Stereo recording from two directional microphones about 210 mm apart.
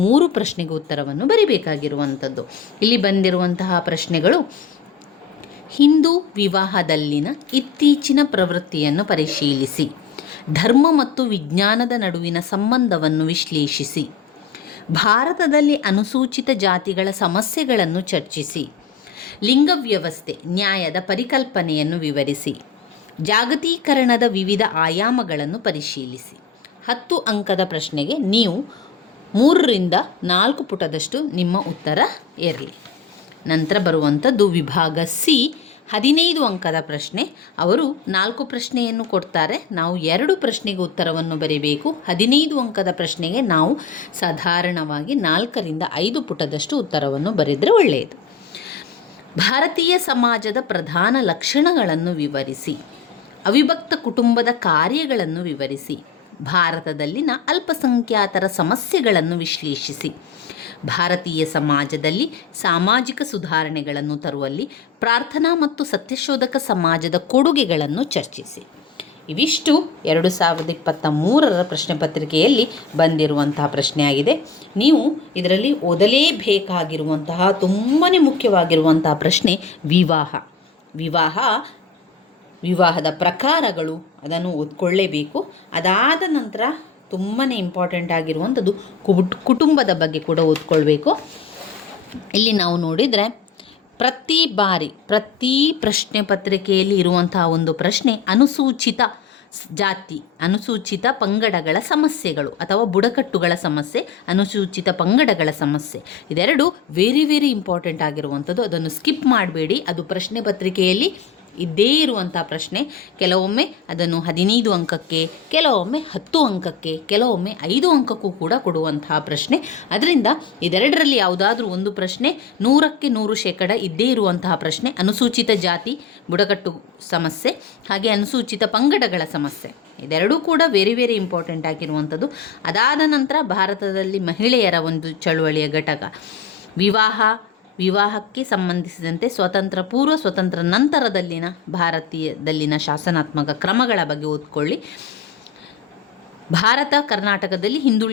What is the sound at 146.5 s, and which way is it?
A woman's voice, 55° left (ahead or behind).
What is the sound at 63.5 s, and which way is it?
Speech, 55° left (ahead or behind).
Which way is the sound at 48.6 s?
50° left (ahead or behind).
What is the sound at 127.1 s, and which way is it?
A woman's voice, 55° left (ahead or behind).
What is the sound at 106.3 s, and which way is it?
A woman's voice, 50° left (ahead or behind).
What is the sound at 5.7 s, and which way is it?
A woman's voice, 45° left (ahead or behind).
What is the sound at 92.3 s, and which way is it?
A woman's voice, 35° left (ahead or behind).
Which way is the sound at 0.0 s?
30° left (ahead or behind).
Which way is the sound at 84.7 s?
30° left (ahead or behind).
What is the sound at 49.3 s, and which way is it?
A woman's voice, 50° left (ahead or behind).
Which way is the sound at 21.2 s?
45° left (ahead or behind).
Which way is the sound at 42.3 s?
35° left (ahead or behind).